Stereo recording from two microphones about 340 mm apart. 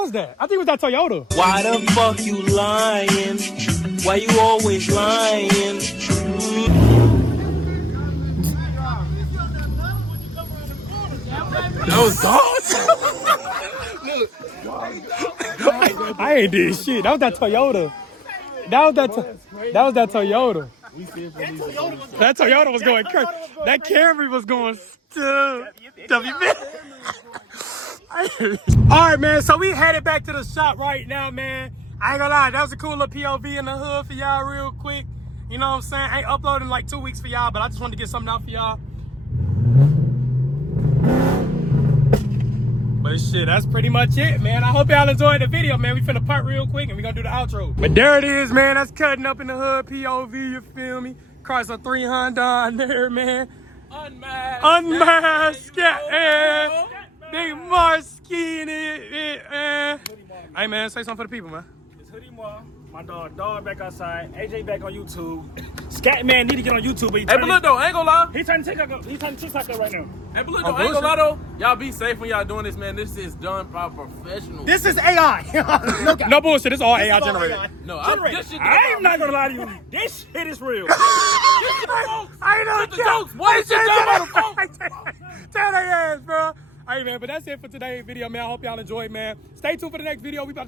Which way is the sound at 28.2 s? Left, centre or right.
Centre.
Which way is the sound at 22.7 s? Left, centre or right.
Right.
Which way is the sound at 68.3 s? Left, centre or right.
Right.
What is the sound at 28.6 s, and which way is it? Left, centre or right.
Speech, centre.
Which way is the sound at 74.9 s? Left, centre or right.
Centre.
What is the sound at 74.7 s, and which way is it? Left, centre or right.
Speech, right.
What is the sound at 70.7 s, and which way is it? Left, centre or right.
Speech, centre.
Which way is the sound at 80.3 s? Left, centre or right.
Centre.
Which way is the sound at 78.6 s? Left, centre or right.
Right.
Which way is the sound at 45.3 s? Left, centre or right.
Centre.